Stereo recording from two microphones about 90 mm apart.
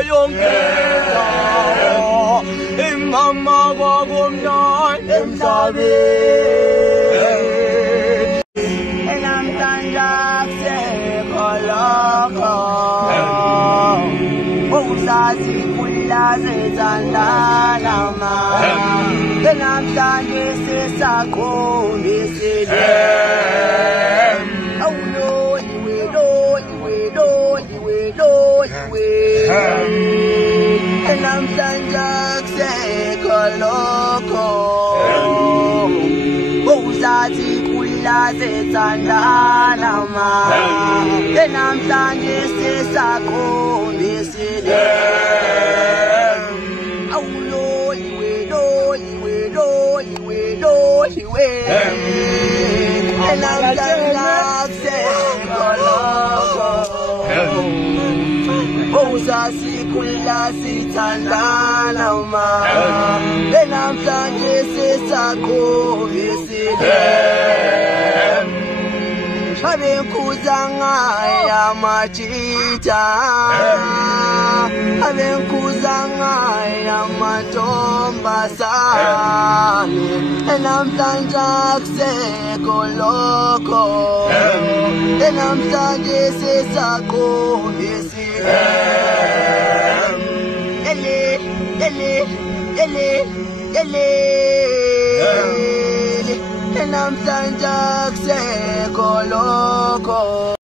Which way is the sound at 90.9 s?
Centre (ahead or behind).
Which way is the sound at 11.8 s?
20° right (ahead or behind).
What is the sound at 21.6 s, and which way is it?
Music, 20° right (ahead or behind).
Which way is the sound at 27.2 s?
20° right (ahead or behind).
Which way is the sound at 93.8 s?
5° left (ahead or behind).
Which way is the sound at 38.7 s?
20° right (ahead or behind).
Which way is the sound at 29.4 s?
20° left (ahead or behind).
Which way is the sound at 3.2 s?
5° left (ahead or behind).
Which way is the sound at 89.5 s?
50° left (ahead or behind).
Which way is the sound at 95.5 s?
5° left (ahead or behind).